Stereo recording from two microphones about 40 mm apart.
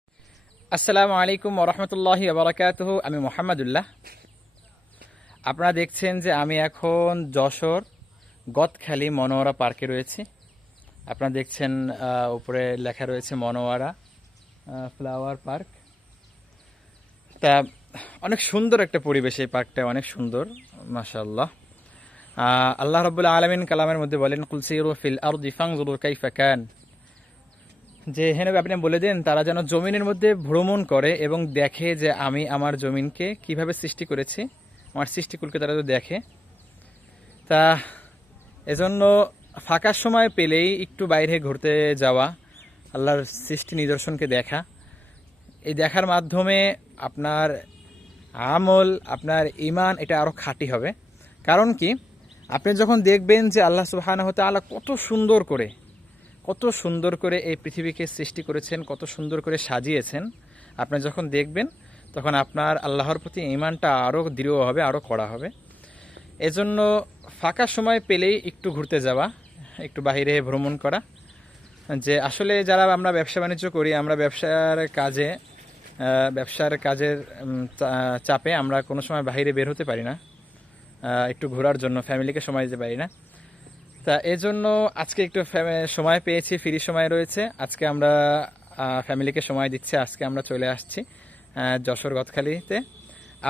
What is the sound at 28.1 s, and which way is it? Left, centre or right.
Speech, left.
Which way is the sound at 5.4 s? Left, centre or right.
Left.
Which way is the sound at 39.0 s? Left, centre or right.
Left.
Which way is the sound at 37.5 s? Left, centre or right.
Left.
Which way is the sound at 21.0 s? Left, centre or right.
Left.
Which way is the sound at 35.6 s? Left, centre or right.
Left.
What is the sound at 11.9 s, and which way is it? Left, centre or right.
Speech, centre.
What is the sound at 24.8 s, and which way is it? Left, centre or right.
Speech, left.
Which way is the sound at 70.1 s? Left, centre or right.
Left.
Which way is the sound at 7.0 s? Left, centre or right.
Left.